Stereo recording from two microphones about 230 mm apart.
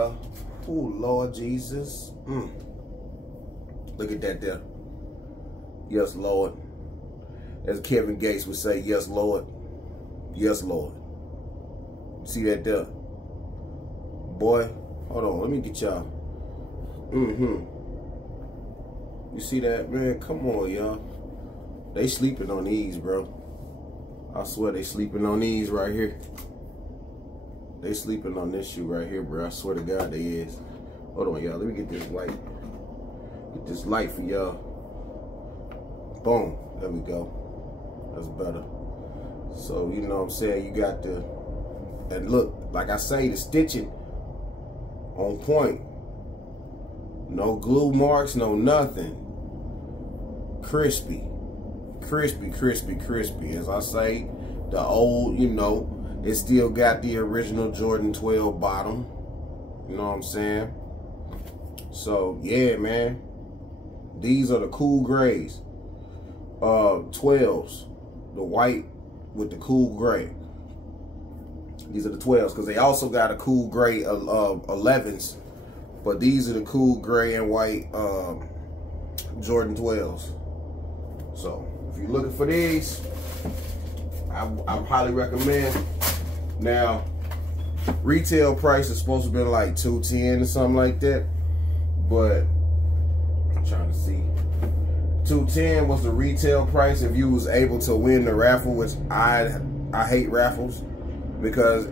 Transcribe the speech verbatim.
Oh, Lord Jesus. Mm. Look at that there. Yes, Lord. As Kevin Gates would say, yes, Lord. Yes, Lord. See that there? Boy, hold on. Let me get y'all. Mm-hmm. You see that, man? Come on, y'all. They sleeping on these, bro. I swear they sleeping on these right here. They sleeping on this shoe right here, bro. I swear to God they is. Hold on, y'all. Let me get this light. Get this light for y'all. Boom. There we go. That's better. So, you know what I'm saying? You got the... And look, like I say, the stitching on point. No glue marks, no nothing. Crispy. Crispy, crispy, crispy. As I say, the old, you know, it still got the original Jordan twelve bottom. You know what I'm saying? So, yeah, man. These are the cool grays. Uh, twelves. The white with the cool gray. These are the twelves, because they also got a cool gray uh, uh, elevens. But these are the cool gray and white um, Jordan twelves. So, if you're looking for these, I, I highly recommend. Now, retail price is supposed to be like two ten or something like that. But, I'm trying to see. two ten was the retail price if you was able to win the raffle, which I I hate raffles. Because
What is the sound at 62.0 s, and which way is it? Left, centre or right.
Speech, left.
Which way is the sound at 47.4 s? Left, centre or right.
Left.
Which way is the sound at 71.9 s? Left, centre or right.
Centre.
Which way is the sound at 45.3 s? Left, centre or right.
Left.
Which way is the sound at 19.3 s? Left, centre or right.
Left.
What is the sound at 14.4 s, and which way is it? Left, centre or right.
Speech, centre.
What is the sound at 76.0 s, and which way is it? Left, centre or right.
Speech, centre.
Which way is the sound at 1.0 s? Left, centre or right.
Centre.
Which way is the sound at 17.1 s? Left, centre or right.
Left.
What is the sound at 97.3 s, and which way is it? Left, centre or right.
Speech, centre.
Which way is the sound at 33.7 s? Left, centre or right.
Centre.